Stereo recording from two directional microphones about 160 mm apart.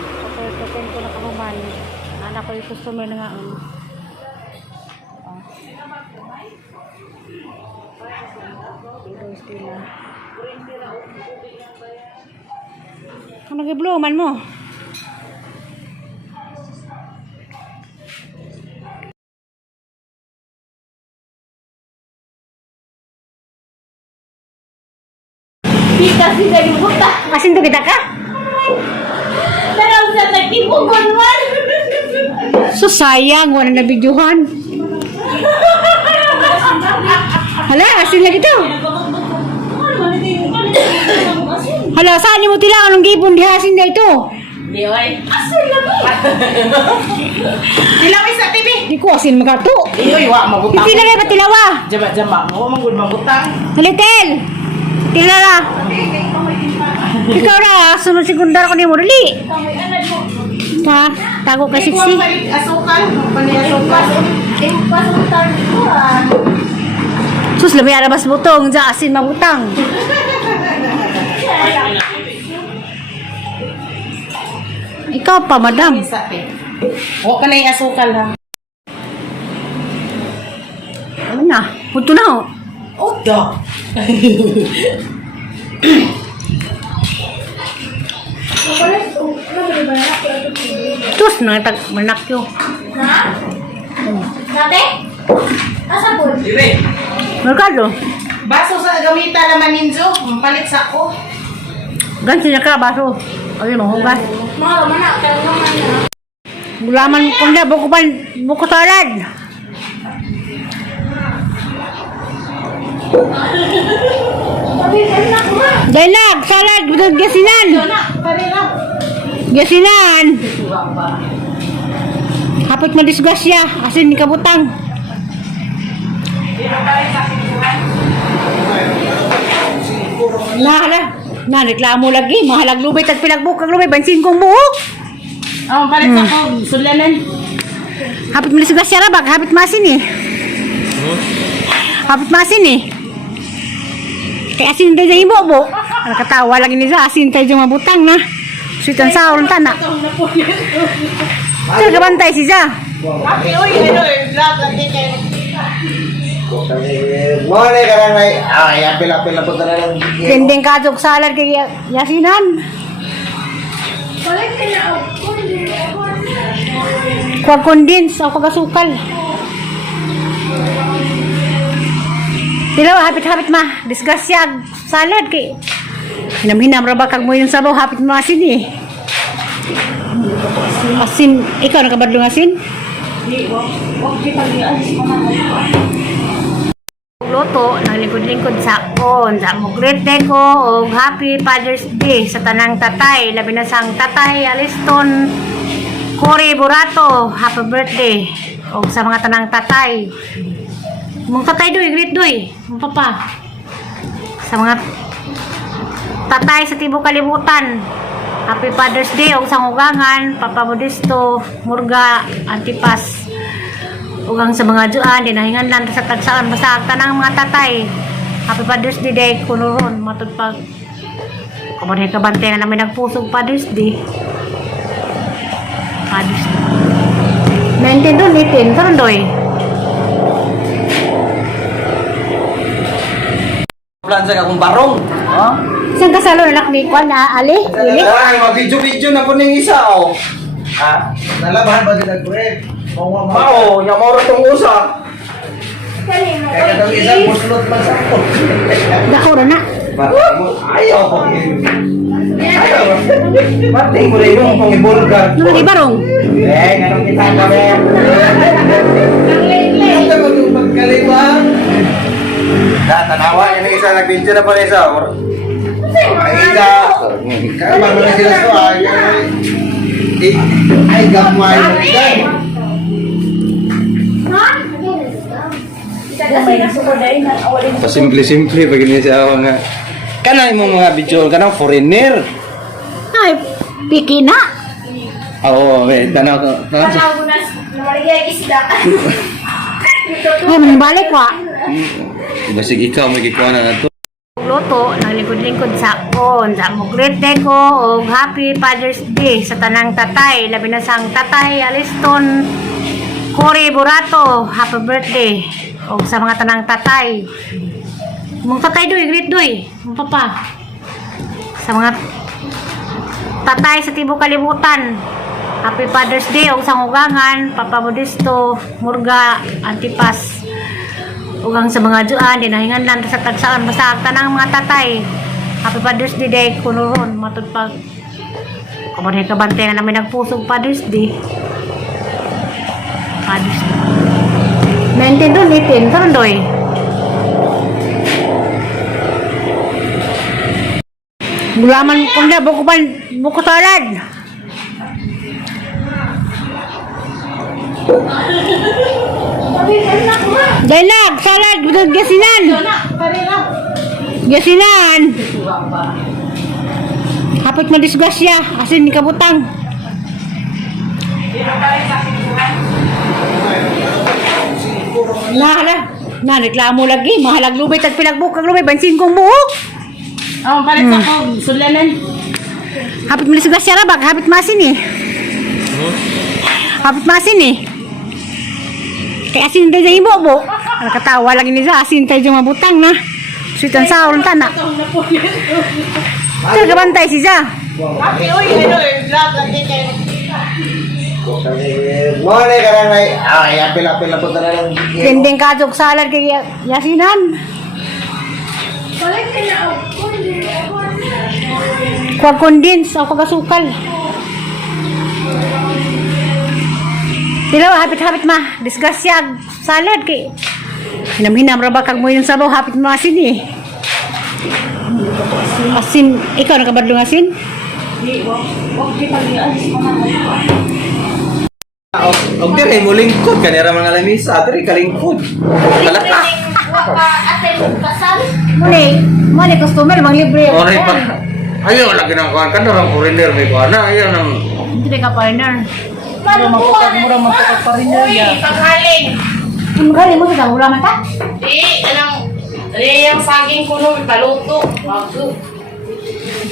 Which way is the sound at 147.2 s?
55° right (ahead or behind).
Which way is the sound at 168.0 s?
30° right (ahead or behind).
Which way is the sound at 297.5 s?
5° left (ahead or behind).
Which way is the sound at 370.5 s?
15° left (ahead or behind).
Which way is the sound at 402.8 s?
30° right (ahead or behind).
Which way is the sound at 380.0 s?
15° right (ahead or behind).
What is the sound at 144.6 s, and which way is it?
A woman's voice, 40° right (ahead or behind).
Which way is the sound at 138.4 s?
30° right (ahead or behind).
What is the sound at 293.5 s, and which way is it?
Speech, 90° right.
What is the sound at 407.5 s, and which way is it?
A woman's voice, 10° left (ahead or behind).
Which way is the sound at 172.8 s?
10° left (ahead or behind).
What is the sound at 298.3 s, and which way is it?
A woman's voice, 15° right (ahead or behind).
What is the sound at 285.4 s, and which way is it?
A man's voice, 50° right (ahead or behind).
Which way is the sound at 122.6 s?
55° right (ahead or behind).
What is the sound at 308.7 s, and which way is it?
A woman's voice, 25° right (ahead or behind).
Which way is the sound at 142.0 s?
20° right (ahead or behind).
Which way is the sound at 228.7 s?
15° right (ahead or behind).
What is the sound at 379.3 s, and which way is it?
A woman's voice, 40° right (ahead or behind).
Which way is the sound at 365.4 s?
45° right (ahead or behind).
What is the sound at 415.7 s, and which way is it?
A woman's voice, 50° right (ahead or behind).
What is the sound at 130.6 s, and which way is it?
A woman's voice, 45° right (ahead or behind).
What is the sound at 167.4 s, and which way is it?
A woman's voice, 5° left (ahead or behind).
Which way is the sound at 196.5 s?
Centre (ahead or behind).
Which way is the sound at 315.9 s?
10° right (ahead or behind).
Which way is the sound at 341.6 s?
25° right (ahead or behind).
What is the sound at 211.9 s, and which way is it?
A woman's voice, 5° right (ahead or behind).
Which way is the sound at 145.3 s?
20° right (ahead or behind).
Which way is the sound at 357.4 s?
50° right (ahead or behind).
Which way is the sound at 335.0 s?
25° right (ahead or behind).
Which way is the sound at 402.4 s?
15° right (ahead or behind).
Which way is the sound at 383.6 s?
10° right (ahead or behind).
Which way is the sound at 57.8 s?
25° right (ahead or behind).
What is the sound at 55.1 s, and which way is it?
A woman's voice, 25° right (ahead or behind).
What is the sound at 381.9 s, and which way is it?
A woman's voice, 55° right (ahead or behind).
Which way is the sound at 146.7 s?
25° right (ahead or behind).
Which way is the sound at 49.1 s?
70° right (ahead or behind).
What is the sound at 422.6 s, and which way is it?
Speech, 20° right (ahead or behind).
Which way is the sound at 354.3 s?
55° right (ahead or behind).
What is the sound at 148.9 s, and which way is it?
A man's voice, 5° right (ahead or behind).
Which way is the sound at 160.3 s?
15° right (ahead or behind).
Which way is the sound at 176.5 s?
20° right (ahead or behind).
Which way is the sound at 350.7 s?
45° right (ahead or behind).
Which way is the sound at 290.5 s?
30° left (ahead or behind).